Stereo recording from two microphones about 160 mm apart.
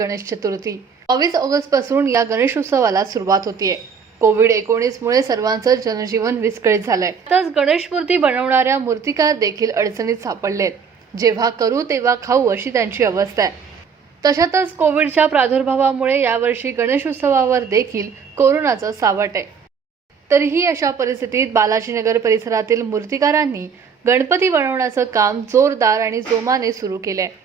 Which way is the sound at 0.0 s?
20° right (ahead or behind).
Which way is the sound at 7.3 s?
5° right (ahead or behind).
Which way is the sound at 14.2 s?
20° right (ahead or behind).